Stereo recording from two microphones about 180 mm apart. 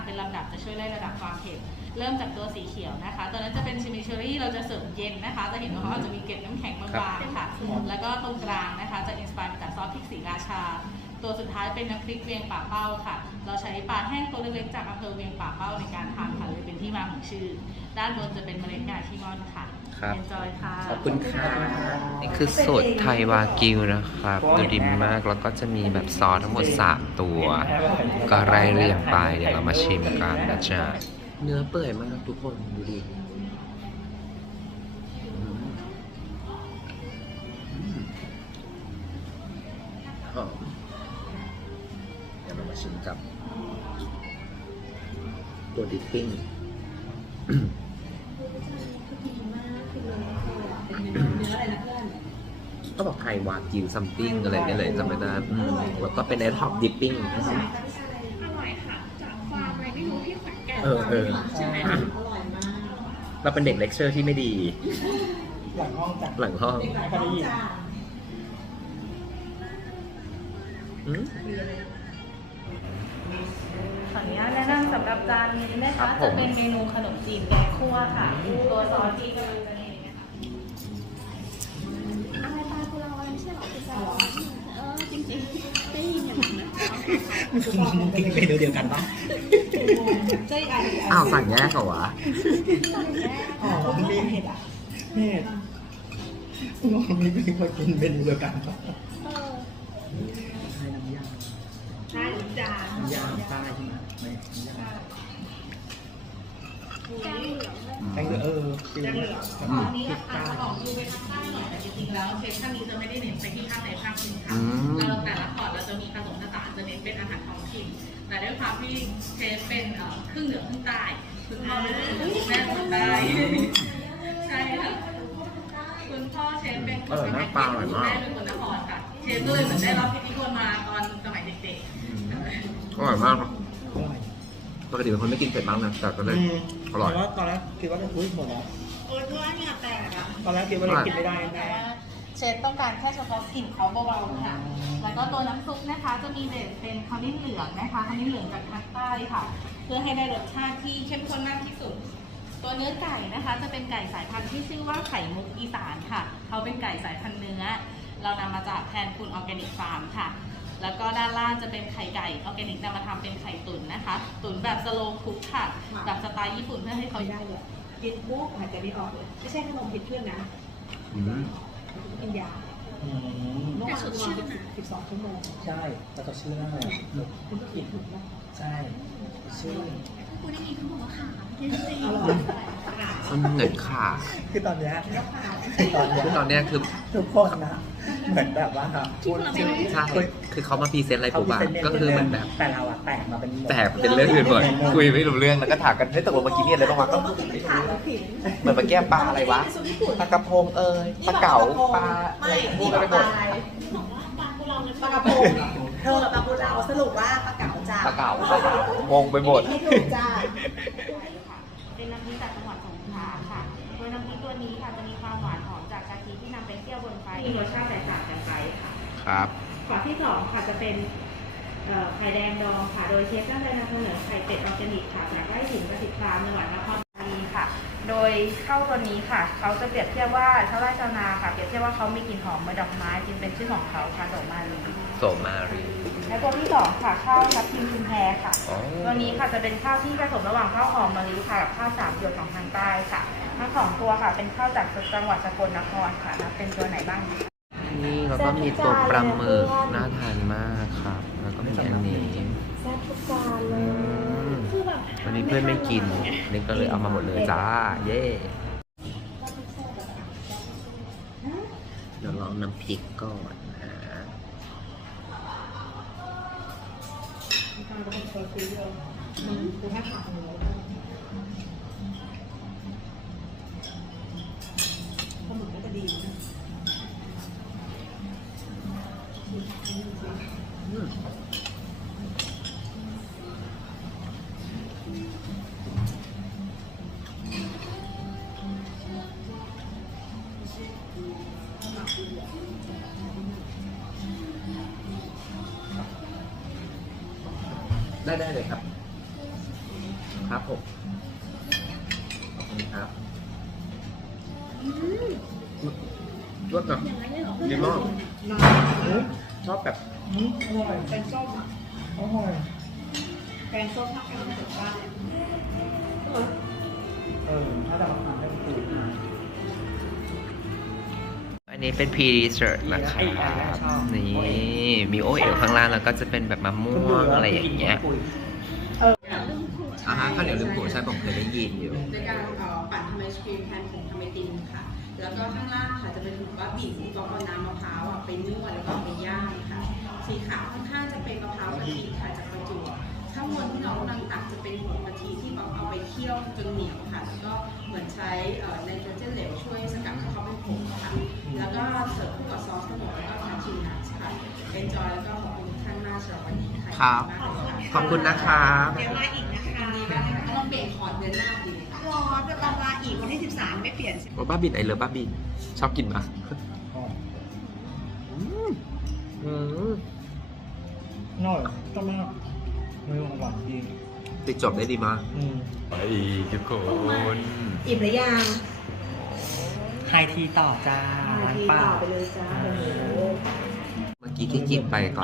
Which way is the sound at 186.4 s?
Centre (ahead or behind).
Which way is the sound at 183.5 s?
Centre (ahead or behind).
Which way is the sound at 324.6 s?
5° right (ahead or behind).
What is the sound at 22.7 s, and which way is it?
Speech, 5° right (ahead or behind).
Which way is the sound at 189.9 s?
Centre (ahead or behind).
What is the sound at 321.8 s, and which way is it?
Speech, 5° right (ahead or behind).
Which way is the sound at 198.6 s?
10° left (ahead or behind).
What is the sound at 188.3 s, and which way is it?
A man's voice, 15° right (ahead or behind).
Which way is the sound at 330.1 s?
10° right (ahead or behind).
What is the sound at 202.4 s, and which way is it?
Speech, 20° right (ahead or behind).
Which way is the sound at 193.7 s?
5° left (ahead or behind).